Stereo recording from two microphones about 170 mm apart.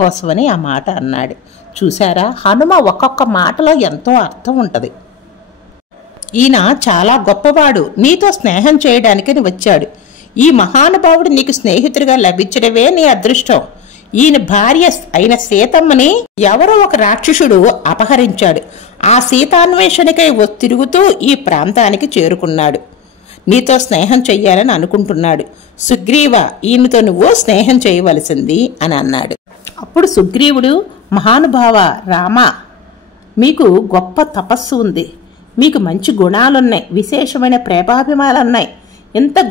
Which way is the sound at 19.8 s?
40° left (ahead or behind).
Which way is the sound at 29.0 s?
25° left (ahead or behind).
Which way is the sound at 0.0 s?
40° left (ahead or behind).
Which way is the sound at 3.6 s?
45° left (ahead or behind).